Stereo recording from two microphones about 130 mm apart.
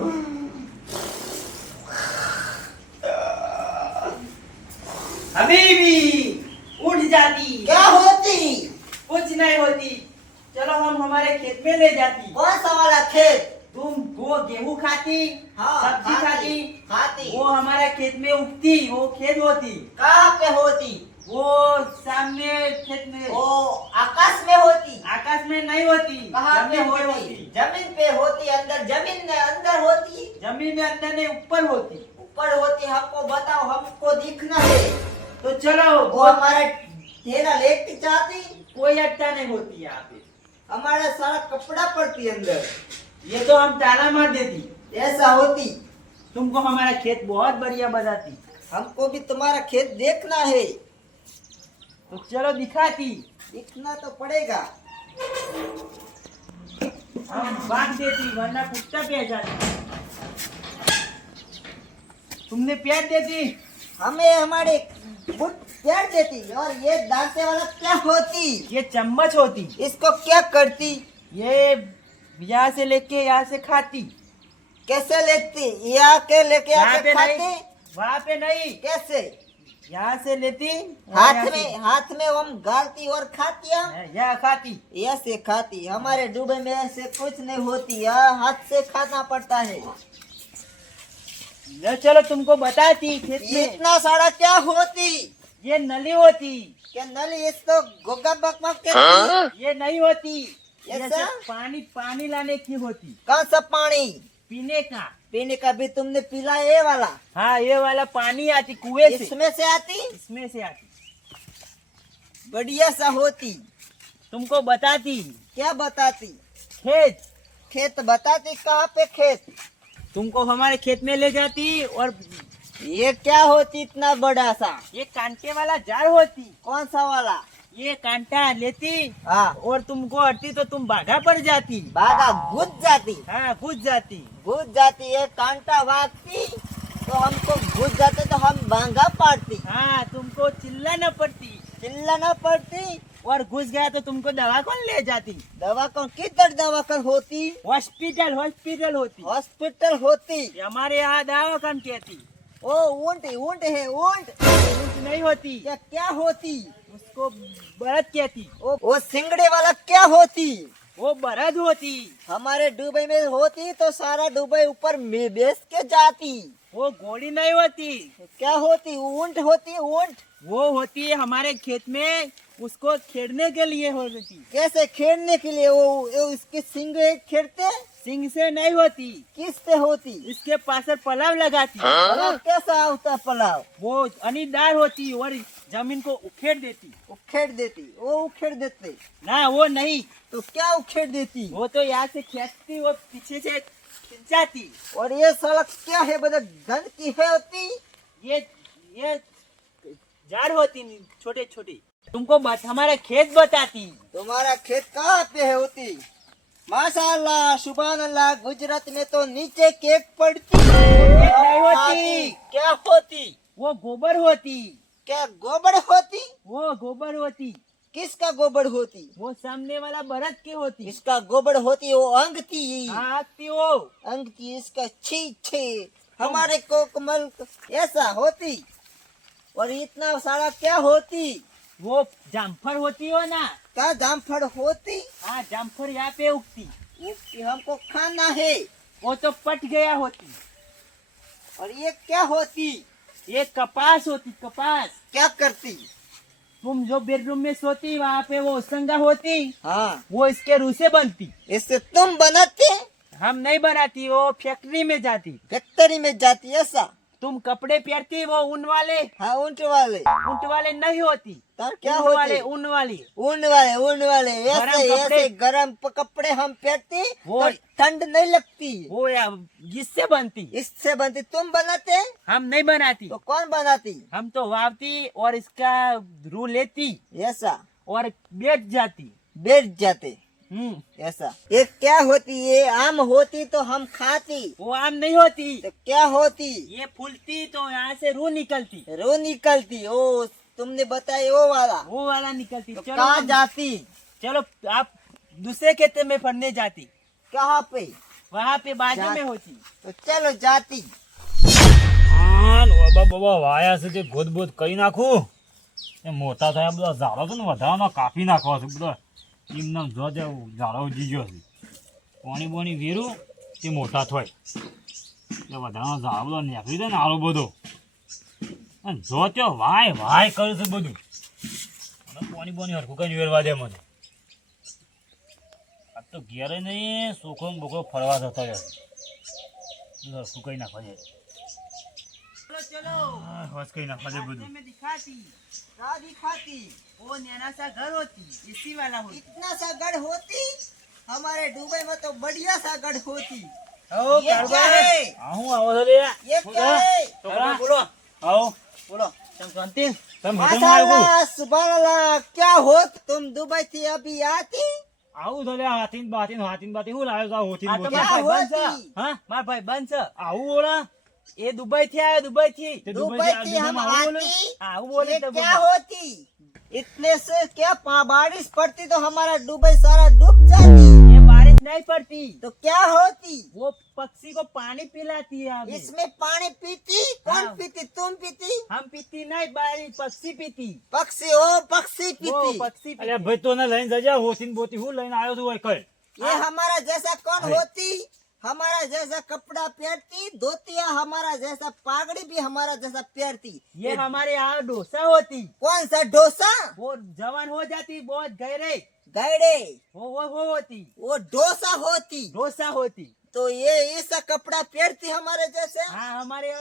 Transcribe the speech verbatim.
हबीबी उठ जाती। क्या होती? कुछ नहीं होती। चलो हम हमारे खेत में ले जाती। कौन सा वाला खेत? तुम वो गेहूं खाती, हाँ, सब्जी खाती, खाती, वो हमारे खेत में उगती, वो खेत होती। कहाँ पे होती? वो सामने खेत में। वो आकाश में होती? आकाश में नहीं होती। कहाँ पे होती? जमीन पे होती। अंदर जमीन में अंदर होती? जमीन में अंदर नहीं, ऊपर होती। ऊपर होती। हमको बताओ, हमको दिखना है तो चलो। वो हमारे तेरा लेती जाती। कोई अटका नहीं होती यहाँ पे। हमारा सारा कपड़ा पड़ती अंदर। ये तो हम ताला मार देती। ऐसा होती। तुमको हमारा खेत बहुत बढ़िया बताती। हमको भी तुम्हारा खेत देखना है तो चलो दिखाती। दिखना तो पड़ेगा। हम बांध देती वरना कुत्ता पे जाती। तुमने प्यार देती, हमें हमारे प्यार देती। और ये दांते वाला क्या होती? ये चम्मच होती। इसको क्या करती? ये यहाँ से लेके यहाँ से खाती। कैसे लेती? यहाँ के लेके यहाँ पे खाती? वहाँ पे नहीं। कैसे? यहाँ से लेती, हाथ में हाथ में हम गालती और खाती। हम यहाँ खाती, ऐसे खाती। हमारे डूबे में ऐसे कुछ नहीं होती। यहाँ हाथ से खाना पड़ता है। चलो तुमको बताती खेत में इतना सारा क्या होती? ये नली होती। क्या नली? इसको गोगा बकबक के हाँ? ये नहीं होती। ये पानी पानी लाने की होती। कौन सा पानी? पीने का। पीने का भी तुमने पीला ये वाला? हाँ, ये वाला पानी आती कुएं से। इसमें से आती? इसमें से आती। बढ़िया सा होती। तुमको बताती। क्या बताती? खेत। खेत बताती। कहाँ पे खेत? तुमको हमारे खेत में ले जाती। और ये क्या होती इतना बड़ा सा? ये कांटे वाला जार होती। कौन सा वाला? ये कांटा लेती, हाँ, और तुमको अड़ती तो तुम बाघा पड़ जाती। बाघा घुस जाती? हाँ, घुस जाती। घुस जाती। ये कांटा भागती तो हमको घुस जाते तो हम बाघा पड़ती। हाँ, तुमको चिल्लाना पड़ती। चिल्लाना पड़ती। और घुस गया तो तुमको दवा कौन ले जाती? दवा कौन? किधर दवा कौन होती? हॉस्पिटल। हॉस्पिटल होती। हॉस्पिटल होती। हमारे यहाँ दवा कौन कहती? ओ ऊंट। ऊंट है ऊंट। ऊंट नहीं होती। क्या क्या होती? उसको बरद कहती। ओ, वो सिंगड़े वाला क्या होती? वो बरद होती। हमारे दुबई में होती तो सारा दुबई ऊपर में बेच के जाती। वो घोड़ी नहीं होती। क्या होती? ऊंट होती। ऊंट वो होती है हमारे खेत में, उसको खेड़ने के लिए होती। कैसे खेड़ने के लिए? वो उसके सिंग खेड़ते? सिंग से नहीं होती। किस से होती? इसके पास पलाव लगाती। पलाव कैसा होता? पलाव वो अनीदार होती और जमीन को उखेड़ देती। उखेड़ देती। वो उखेड़ देते ना? वो नहीं तो क्या उखेड़ देती? वो तो यहाँ से खींचती, वो पीछे से खींचाती। और ये सड़क क्या है? बता, गंद की है होती। ये ये जार होती छोटे छोटे। तुमको हमारा खेत बताती। तुम्हारा खेत कहाँ पे है होती? माशाअल्लाह, सुभान अल्लाह। गुजरात में तो नीचे केक पड़ती। नहीं होती। क्या होती? वो गोबर होती। क्या गोबर होती? वो गोबर होती। किसका गोबर होती? वो सामने वाला बरद की होती। इसका गोबर होती वो अंगती। आगती वो अंगती इसका छी छी। हमारे कोकमल ऐसा होती। और इतना सारा क्या होती? वो जामफर होती हो ना। क्या जामफर होती? हाँ जामफर यहाँ पे उगती। उगती हमको खाना है। वो तो पट गया होती। और ये क्या होती? ये कपास होती। कपास क्या करती? तुम जो बेडरूम में सोती वहाँ पे वो संगा होती। हाँ वो इसके रूह से बनती। इससे तुम बनाते? हम नहीं बनाती, वो फैक्ट्री में जाती। फैक्ट्री में जाती ऐसा? तुम कपड़े पहनती वो ऊन वाले। हाँ ऊंट वाले। ऊंट वाले नहीं होती। तो क्या होती? वाले ऊन वाली। ऊन वाले ऊन वाले ऐसे ऐसे गरम कपड़े हम पहनते वो ठंड नहीं लगती। वो इससे बनती। इससे बनती। तुम बनाते? हम नहीं बनाती। तो कौन बनाती? हम तो वावती और इसका रूह लेती ऐसा और बैठ जाती। बैठ जाते हम्म ऐसा। ये क्या होती? ये आम होती तो हम खाती। वो आम नहीं होती। तो क्या होती? ये फूलती तो यहाँ से रूह निकलती। रूह निकलती। ओ तुमने बताया वो वाला। वो वाला निकलती। तो कहाँ जाती? चलो आप दूसरे खेत में पढ़ने जाती। कहाँ पे? वहाँ पे बाजू में होती। तो चलो जाती। वाया से गोद बोद कई नाखू मोटा था બધા ઝાડો તો વધારાનો કાપી નાખવા છે બધો એમને જો જે ઝાડો જીજો છે પાણી બોણી વેરું તે મોટા થાય એટલે વધારાનો ઝાડો નીકળી જાય ને આલો બધો અને જો તે વાય વાય કરે છે બધું અને પાણી બોણી હરખું કઈ વેરવા દે મને આ તો ઘેરે નહીં સોખો બોખો ફરવા જતો રહે હરખું કઈ નાખવા દે चलो बस कहीं ना फले बुदू में दिखाती क्या दिखाती? वो नैना सा घर होती। इसी वाला होती। इतना सा घर होती? हमारे दुबई में तो बढ़िया सा घर होती। ओ ये क्या है? आहू आओ ले ये क्या है? तो बोलो आओ बोलो तुम शांति तुम माशाअल्लाह सुभान अल्लाह क्या हो? तुम दुबई से अभी आती? आऊ धले हाथीन बातीन हाथीन बाती હું લાવ્યો જા હોતી હોતી હા માર ભાઈ બંધ છે આવું ઓલા ये दुबई थी आया दुबई थी दुबई थी हम आती। ये क्या होती? इतने से क्या बारिश पड़ती तो हमारा दुबई सारा डूब जाती। ये बारिश नहीं पड़ती तो क्या होती? वो पक्षी को पानी पिलाती है। इसमें पानी पीती? कौन हाँ। पीती? तुम पीती? हम पीती नहीं, बारिश पक्षी पीती। पक्षी ओ पक्षी पीती। पक्षी पीती। अरे भाई तो ना लाइन जा होती बोती हूँ लाइन आयो तो कल। ये हमारा जैसा कौन होती? हमारा जैसा कपड़ा पहनती धोतिया, हमारा जैसा पागड़ी भी हमारा जैसा पहनती। ये हमारे यहाँ डोसा होती। कौन सा डोसा? वो जवान हो जाती बहुत गहरे गहरे वो वो वो होती। वो डोसा होती। डोसा होती। तो ये ऐसा कपड़ा पहनती हमारे जैसे। हाँ हमारे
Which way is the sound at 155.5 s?
30° left (ahead or behind).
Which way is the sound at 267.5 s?
25° left (ahead or behind).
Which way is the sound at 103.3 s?
Centre (ahead or behind).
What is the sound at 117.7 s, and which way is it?
Speech, 30° left (ahead or behind).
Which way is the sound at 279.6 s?
10° right (ahead or behind).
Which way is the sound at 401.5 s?
50° left (ahead or behind).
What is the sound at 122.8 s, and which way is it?
Speech, centre (ahead or behind).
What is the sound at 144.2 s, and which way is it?
Speech, 70° left (ahead or behind).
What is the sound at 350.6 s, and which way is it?
Speech, 35° left (ahead or behind).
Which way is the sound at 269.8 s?
40° left (ahead or behind).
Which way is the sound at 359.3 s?
20° left (ahead or behind).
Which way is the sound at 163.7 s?
40° left (ahead or behind).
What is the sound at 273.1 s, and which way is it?
A man's voice, 35° left (ahead or behind).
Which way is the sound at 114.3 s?
Centre (ahead or behind).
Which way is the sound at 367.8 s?
10° left (ahead or behind).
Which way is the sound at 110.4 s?
5° right (ahead or behind).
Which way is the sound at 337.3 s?
90° left.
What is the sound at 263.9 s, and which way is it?
Speech, 45° left (ahead or behind).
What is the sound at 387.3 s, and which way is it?
A man's voice, 20° left (ahead or behind).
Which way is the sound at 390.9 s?
20° left (ahead or behind).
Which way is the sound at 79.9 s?
55° left (ahead or behind).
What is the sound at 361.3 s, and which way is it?
A woman's voice, 25° left (ahead or behind).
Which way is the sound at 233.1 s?
55° left (ahead or behind).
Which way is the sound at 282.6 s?
5° right (ahead or behind).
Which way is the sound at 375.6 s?
25° left (ahead or behind).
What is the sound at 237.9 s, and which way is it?
Speech, 55° left (ahead or behind).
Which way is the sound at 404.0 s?
45° left (ahead or behind).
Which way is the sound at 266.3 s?
35° left (ahead or behind).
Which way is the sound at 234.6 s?
30° left (ahead or behind).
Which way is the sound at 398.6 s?
90° left.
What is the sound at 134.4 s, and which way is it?
Speech, 5° left (ahead or behind).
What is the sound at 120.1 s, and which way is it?
A man's voice, 30° left (ahead or behind).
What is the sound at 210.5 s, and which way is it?
Speech, centre (ahead or behind).